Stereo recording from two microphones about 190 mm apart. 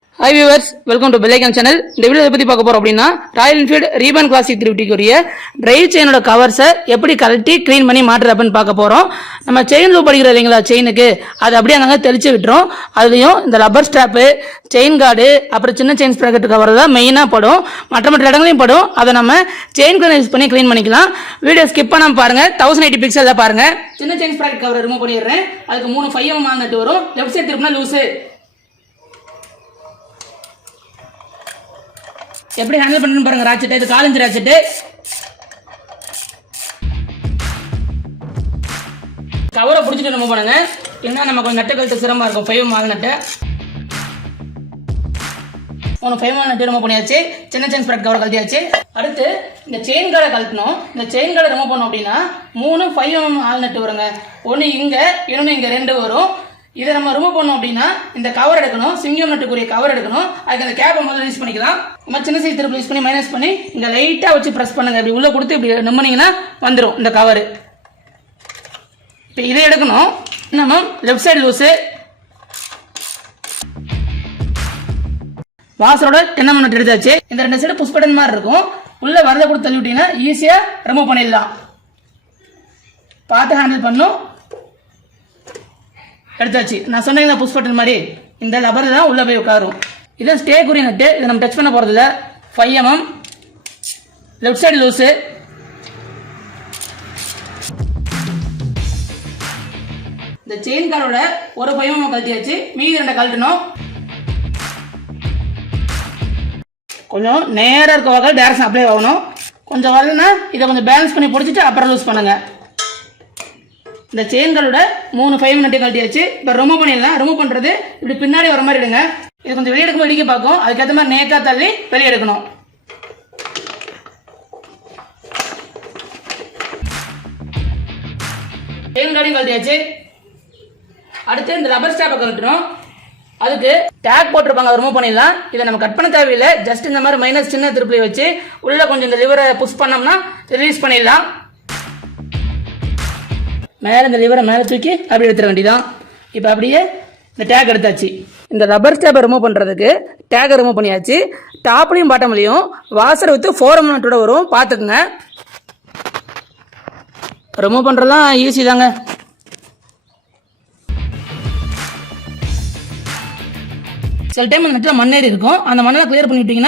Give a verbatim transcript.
Hi viewers, welcome to Bell Icon channel. இந்த வீடியோல பத்தி பார்க்க போறோம் அப்படினா Royal Enfield Reborn Classic three fifty குரிய drive செயினோட covers எப்படி கழட்டி க்ளீன் பண்ணி மாற்றறதுன்னு பார்க்க போறோம். நம்ம செயின் லூப் அடிக்குற இல்லீங்களா செயினுக்கு அது அப்படியே நாங்க தெளிச்சு விட்டுறோம். அதுலயும் இந்த ரப்பர் ஸ்ட்ராப், செயின் கார்டு, அப்புறம் சின்ன செயின் ஸ்ப்ராக்கெட் கவர் தான் மெயினா படும். மற்ற மற்ற இடங்களையும் படும். அதை நம்ம செயின் கவர் யூஸ் பண்ணி க்ளீன் பண்ணிக்கலாம். வீடியோ ஸ்கிப் பண்ணாம பாருங்க. ten eighty பிக்சல்ல பாருங்க. சின்ன செயின் ஸ்ப்ராக்கெட் கவர் ரிமூவ் பண்ணிடுறேன். அதுக்கு மூணு five mm நட் வரும். Left side திருப்பினா loose. எப்படி ஹேண்டில் பண்ணனும் பாருங்க. ராச்செட் இது கால் இன்ச் ராச்செட். கவரை பிடிச்சிட்டு ரிமூவ் பண்ணுங்க. என்ன நம்ம கொஞ்சம் நட்டு கழட்ட சிரமமா இருக்கும். five mm நட்டு. ஒன்னு five mm நட்டு ரிமூவ் பண்ணியாச்சு. சின்ன செயின் ஸ்ப்ராக்கெட் கவர் கழட்டியாச்சு. அடுத்து இந்த செயின் கார்டை கழட்டணும். இந்த செயின் கார்டை ரிமூவ் பண்ணோம் அப்படின்னா மூணு five mm நட்டு வருங்க. ஒன்னு இங்க, இன்னொன்னு இங்க ரெண்டு வரும். இதை நம்ம ரிமூவ் பண்ணோம் அப்படின்னா இந்த கவர் எடுக்கணும். சிங்கம் நட்டுக்குரிய கவர் எடுக்கணும். அதுக்கு அந்த கேப்பை முதல்ல யூஸ் பண்ணிக்கலாம். நம்ம சின்ன சைஸ் திருப்பி யூஸ் பண்ணி மைனஸ் பண்ணி இங்க லைட்டா வச்சு பிரஸ் பண்ணுங்க. இப்படி உள்ள கொடுத்து இப்படி நம்பினீங்கன்னா வந்துடும் இந்த கவர். இப்போ இதை எடுக்கணும். நம்ம left side loose வாசரோட ten mm நட்டு எடுத்தாச்சு. இந்த ரெண்டு சைடு புஷ் பட்டன் மாதிரி இருக்கும். உள்ள வரத கொடுத்து தள்ளி விட்டீங்கன்னா ஈஸியா ரிமூவ் பண்ணிடலாம். பார்த்து ஹேண்டில் பண்ணும். எடுத்தாச்சு. நான் சொன்னீங்களா புஷ் பட்டன் மாதிரி இந்த லப்பர் தான் உள்ள போய் உட்காரும். இது ஸ்டே குறி நட்டு. இதை நம்ம டச் பண்ண போறது இல்ல. five mm left side loose. இந்த செயின் கார்டோட ஒரு five mm கழட்டியாச்சு. மீதி ரெண்டு கழட்டணும். கொஞ்சம் நேரா இருக்க வகை டைரக்ஷன் அப்ளை ஆகணும். கொஞ்சம் வரலன்னா இதை கொஞ்சம் பேலன்ஸ் பண்ணி பிடிச்சிட்டு அப்புறம் லூஸ் பண்ணுங்க. இந்த செயின்களோட மூணு five mm நட்டு கழட்டியாச்சு. இப்போ ரிமூவ் பண்ணிடலாம். ரிமூவ் பண்றது இப்படி பின்னாடி வர மாதிரி எடுங்க. இது கொஞ்சம் வெளியே எடுக்கும் வெடிக்க பார்க்கும். அதுக்கேற்ற மாதிரி நேக்கா தள்ளி வெளியே எடுக்கணும். செயின் கார்டையும் கழட்டியாச்சு. அடுத்து இந்த ரப்பர் ஸ்ட்ராப்பை கழட்டணும். அதுக்கு டேக் போட்டிருப்பாங்க. ரிமூவ் பண்ணிடலாம். இதை நம்ம கட் பண்ண தேவையில்லை. ஜஸ்ட் இந்த மாதிரி மைனஸ் சின்ன திருப்பி வச்சு உள்ள கொஞ்சம் இந்த லிவரை புஷ் பண்ணோம்னா ரிலீஸ் பண்ணிடலாம். மேலே இந்த லிவரை மேலே தூக்கி அப்படி எடுத்துட வேண்டியதான். இப்போ அப்படியே இந்த டேக் எடுத்தாச்சு. இந்த ரப்பர் ஸ்ட்ராப்பை ரிமூவ் பண்ணுறதுக்கு டேக்கை ரிமூவ் பண்ணியாச்சு. டாப்லையும் பாட்டம்லையும் வாசரை வித்து ஃபோர் எம் நட்டோட வரும். பார்த்துக்குங்க. ரிமூவ் பண்ணுறதுலாம் ஈஸி தாங்க. சில டைம் அந்த நட்டில் மண்ணேறி இருக்கும். அந்த மண்ணெல்லாம் கிளியர் பண்ணிவிட்டீங்கன்னா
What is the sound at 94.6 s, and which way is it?
A man's voice, 70° right (ahead or behind).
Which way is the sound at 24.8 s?
25° right (ahead or behind).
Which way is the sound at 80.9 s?
35° right (ahead or behind).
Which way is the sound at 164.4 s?
45° right (ahead or behind).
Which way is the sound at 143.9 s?
50° right (ahead or behind).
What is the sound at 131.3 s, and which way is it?
A woman's voice, 35° right (ahead or behind).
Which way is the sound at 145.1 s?
60° right (ahead or behind).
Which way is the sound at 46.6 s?
50° right (ahead or behind).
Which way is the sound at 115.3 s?
55° right (ahead or behind).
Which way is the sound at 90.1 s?
70° right (ahead or behind).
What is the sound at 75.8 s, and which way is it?
A man's voice, 70° right (ahead or behind).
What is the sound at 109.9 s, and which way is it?
A woman's voice, 80° right.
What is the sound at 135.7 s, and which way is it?
A man's voice, 55° right (ahead or behind).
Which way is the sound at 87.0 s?
75° right (ahead or behind).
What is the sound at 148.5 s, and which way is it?
Speech, 10° right (ahead or behind).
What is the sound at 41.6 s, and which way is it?
Speech, 45° right (ahead or behind).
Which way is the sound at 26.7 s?
20° right (ahead or behind).